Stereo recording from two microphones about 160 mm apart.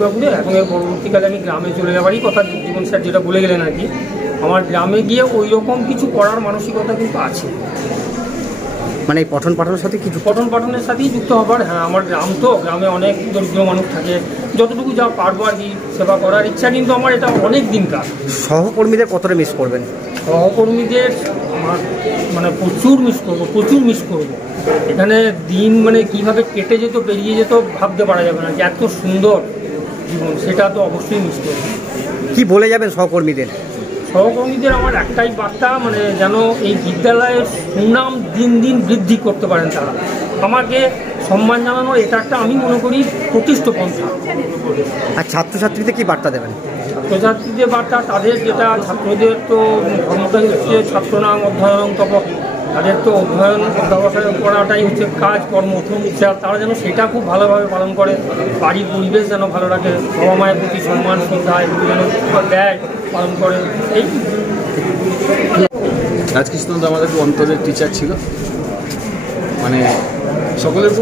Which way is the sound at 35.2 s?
Centre (ahead or behind).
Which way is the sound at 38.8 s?
5° right (ahead or behind).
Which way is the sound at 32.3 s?
20° right (ahead or behind).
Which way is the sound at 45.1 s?
15° right (ahead or behind).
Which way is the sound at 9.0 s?
10° right (ahead or behind).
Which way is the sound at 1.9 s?
5° right (ahead or behind).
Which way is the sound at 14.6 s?
Centre (ahead or behind).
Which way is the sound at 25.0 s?
5° right (ahead or behind).